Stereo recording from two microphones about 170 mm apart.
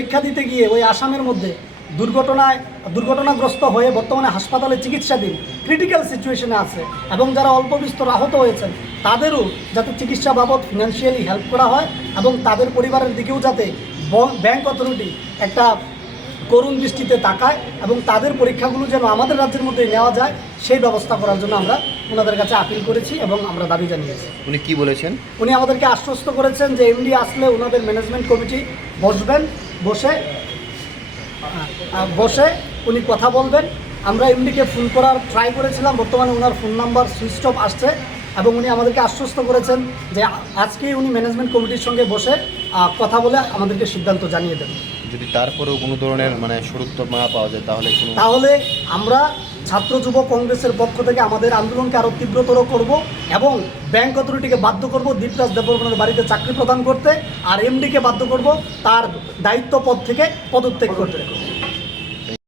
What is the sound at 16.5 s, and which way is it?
A man's voice, 35° left (ahead or behind).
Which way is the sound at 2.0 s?
15° left (ahead or behind).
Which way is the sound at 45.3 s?
20° right (ahead or behind).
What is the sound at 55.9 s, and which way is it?
Speech, 15° left (ahead or behind).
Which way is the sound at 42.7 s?
35° left (ahead or behind).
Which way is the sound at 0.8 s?
40° left (ahead or behind).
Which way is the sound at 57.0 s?
35° left (ahead or behind).